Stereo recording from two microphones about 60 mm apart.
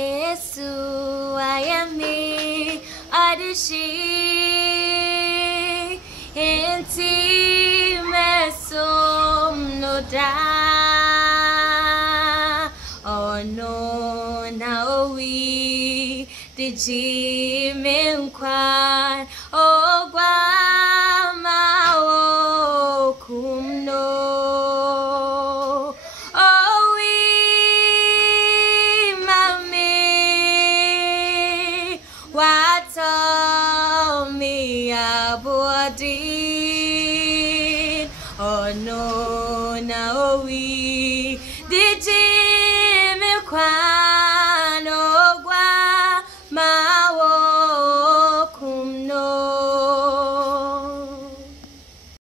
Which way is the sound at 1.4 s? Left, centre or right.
Centre.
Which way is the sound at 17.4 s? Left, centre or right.
Centre.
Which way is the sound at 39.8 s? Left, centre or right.
Left.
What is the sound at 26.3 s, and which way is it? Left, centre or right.
Female singing, left.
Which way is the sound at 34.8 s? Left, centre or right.
Left.